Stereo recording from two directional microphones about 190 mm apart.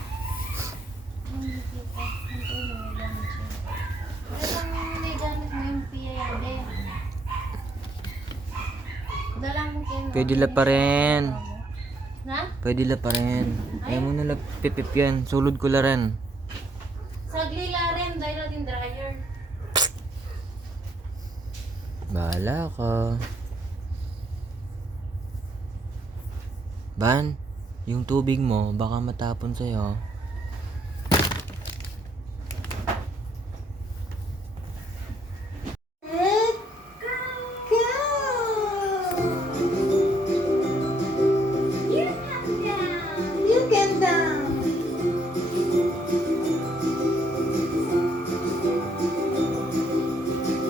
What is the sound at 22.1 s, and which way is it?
Speech, 10° right (ahead or behind).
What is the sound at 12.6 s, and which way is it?
Speech, 15° right (ahead or behind).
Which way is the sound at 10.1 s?
10° right (ahead or behind).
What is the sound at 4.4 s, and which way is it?
Vehicle, 20° right (ahead or behind).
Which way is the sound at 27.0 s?
20° right (ahead or behind).